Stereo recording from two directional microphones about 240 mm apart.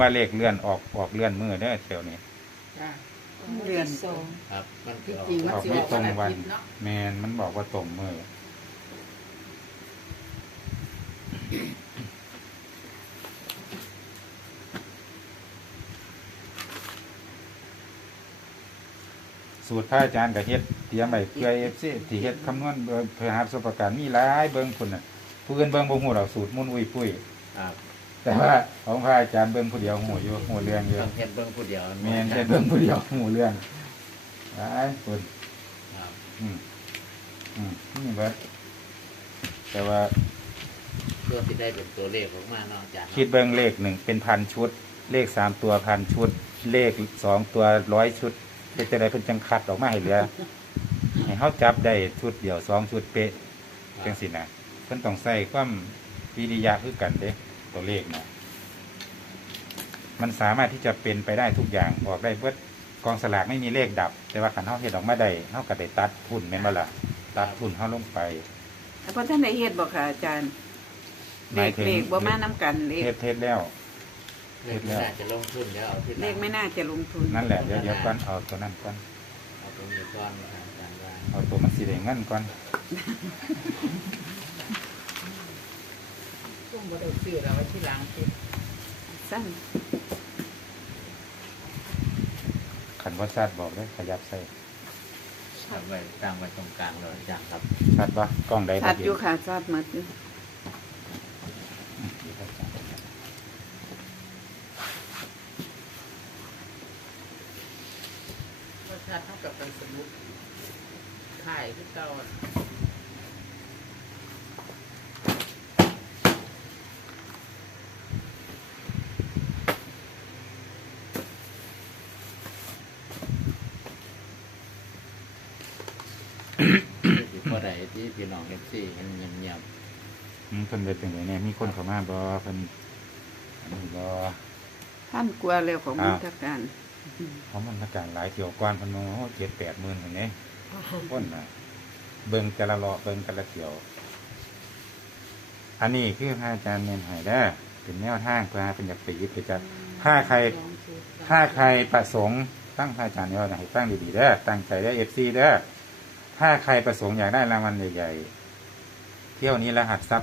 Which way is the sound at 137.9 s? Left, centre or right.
Centre.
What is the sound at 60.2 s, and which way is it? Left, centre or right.
Speech, centre.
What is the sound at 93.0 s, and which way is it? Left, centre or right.
Speech, centre.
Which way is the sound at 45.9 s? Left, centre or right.
Centre.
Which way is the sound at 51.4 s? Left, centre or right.
Centre.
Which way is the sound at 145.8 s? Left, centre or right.
Centre.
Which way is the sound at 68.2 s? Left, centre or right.
Centre.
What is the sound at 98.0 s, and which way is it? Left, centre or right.
Speech, centre.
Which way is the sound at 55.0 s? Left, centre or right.
Centre.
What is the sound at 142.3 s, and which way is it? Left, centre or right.
Speech, centre.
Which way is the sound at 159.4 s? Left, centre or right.
Centre.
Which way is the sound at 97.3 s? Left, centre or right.
Left.